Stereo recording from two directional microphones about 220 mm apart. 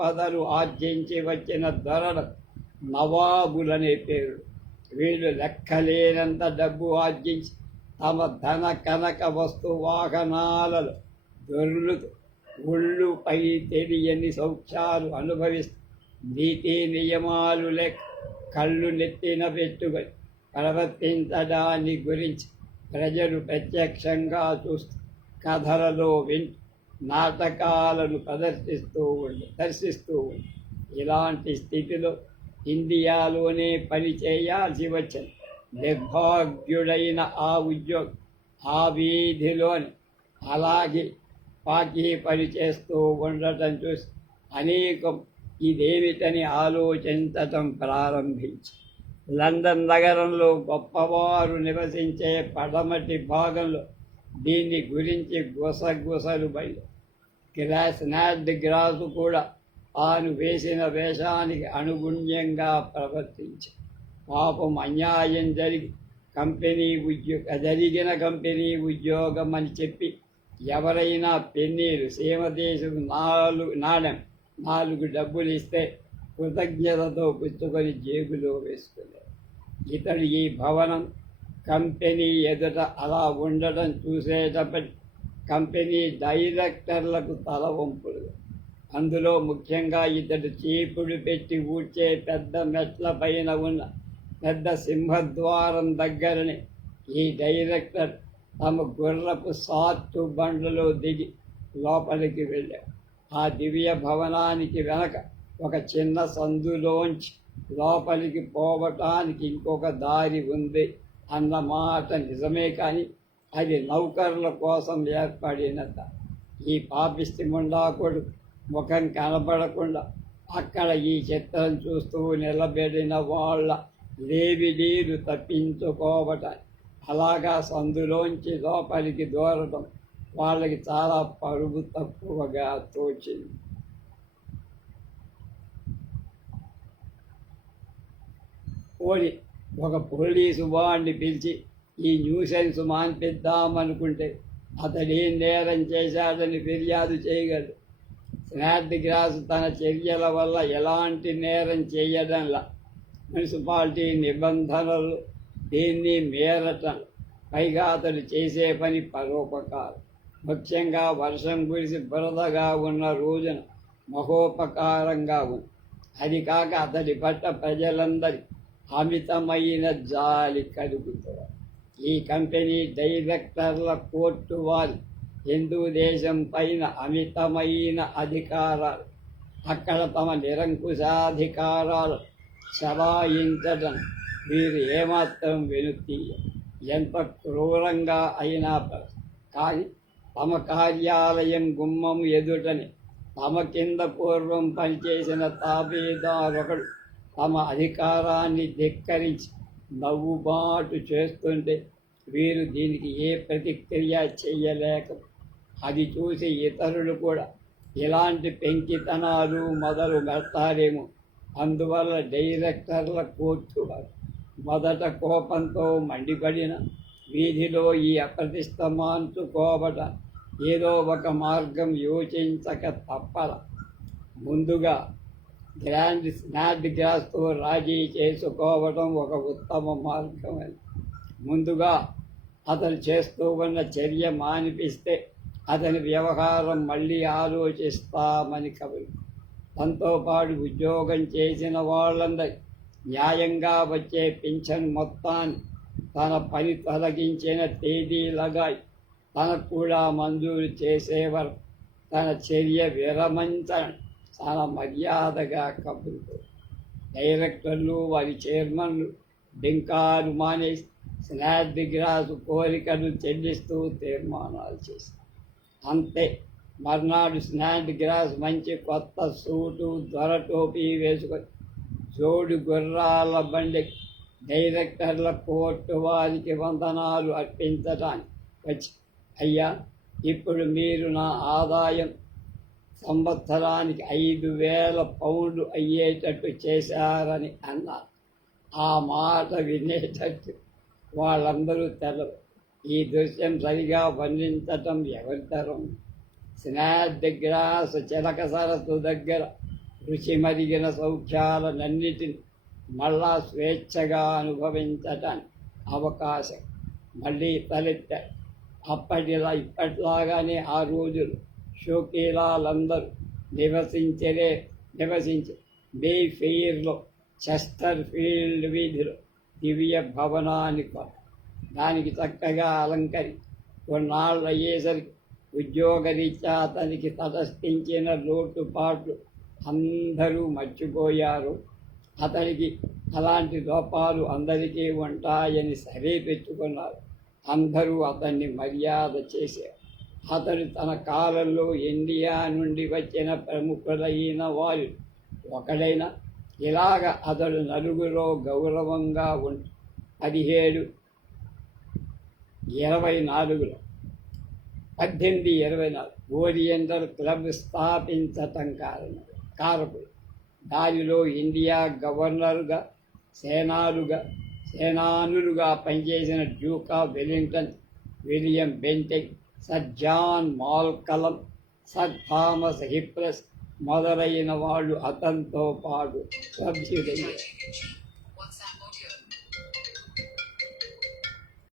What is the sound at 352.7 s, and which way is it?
A man's voice, 15° right (ahead or behind).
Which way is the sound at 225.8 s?
15° right (ahead or behind).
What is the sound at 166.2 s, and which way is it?
Speech, 15° right (ahead or behind).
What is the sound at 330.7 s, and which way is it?
A man's voice, 15° right (ahead or behind).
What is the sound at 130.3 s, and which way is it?
Speech, 15° right (ahead or behind).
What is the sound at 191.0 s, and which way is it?
A man's voice, 15° right (ahead or behind).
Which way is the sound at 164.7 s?
10° right (ahead or behind).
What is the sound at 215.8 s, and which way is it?
Speech, 15° right (ahead or behind).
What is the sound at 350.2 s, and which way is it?
A man's voice, 15° right (ahead or behind).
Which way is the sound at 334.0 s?
15° right (ahead or behind).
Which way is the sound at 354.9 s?
15° right (ahead or behind).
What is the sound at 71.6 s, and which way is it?
A man's voice, 10° right (ahead or behind).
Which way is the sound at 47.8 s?
Centre (ahead or behind).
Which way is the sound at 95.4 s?
15° right (ahead or behind).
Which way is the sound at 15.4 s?
15° right (ahead or behind).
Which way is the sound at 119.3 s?
15° right (ahead or behind).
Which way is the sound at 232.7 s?
15° right (ahead or behind).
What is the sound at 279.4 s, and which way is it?
A man's voice, 15° right (ahead or behind).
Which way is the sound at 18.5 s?
15° right (ahead or behind).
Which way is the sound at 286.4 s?
15° right (ahead or behind).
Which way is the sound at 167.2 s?
15° right (ahead or behind).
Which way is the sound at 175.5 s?
15° right (ahead or behind).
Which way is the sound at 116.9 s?
15° right (ahead or behind).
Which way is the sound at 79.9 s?
15° right (ahead or behind).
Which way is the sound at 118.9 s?
10° right (ahead or behind).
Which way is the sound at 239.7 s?
10° right (ahead or behind).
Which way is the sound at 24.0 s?
15° right (ahead or behind).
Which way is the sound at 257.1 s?
15° right (ahead or behind).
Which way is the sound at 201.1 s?
20° right (ahead or behind).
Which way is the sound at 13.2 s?
15° right (ahead or behind).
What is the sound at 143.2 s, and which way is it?
Speech, 15° right (ahead or behind).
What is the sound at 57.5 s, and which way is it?
A man's voice, 15° right (ahead or behind).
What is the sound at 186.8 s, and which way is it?
Speech, 15° right (ahead or behind).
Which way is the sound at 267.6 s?
15° right (ahead or behind).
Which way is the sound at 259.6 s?
15° right (ahead or behind).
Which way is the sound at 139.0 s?
15° right (ahead or behind).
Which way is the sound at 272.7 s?
15° right (ahead or behind).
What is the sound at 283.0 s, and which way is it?
A man's voice, 15° right (ahead or behind).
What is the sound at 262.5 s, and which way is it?
A man's voice, 15° right (ahead or behind).